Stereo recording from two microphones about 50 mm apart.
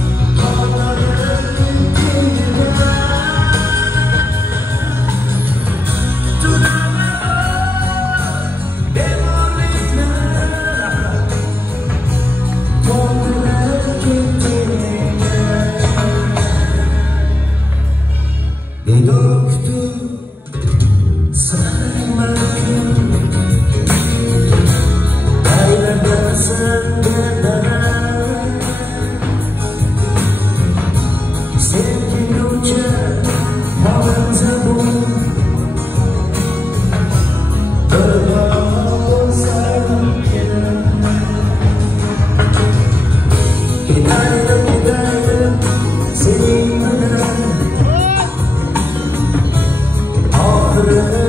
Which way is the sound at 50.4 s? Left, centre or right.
Right.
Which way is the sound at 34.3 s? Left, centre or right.
Right.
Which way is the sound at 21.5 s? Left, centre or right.
Right.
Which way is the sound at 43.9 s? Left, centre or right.
Right.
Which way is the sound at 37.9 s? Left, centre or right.
Right.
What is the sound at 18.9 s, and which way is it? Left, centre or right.
Mantra, right.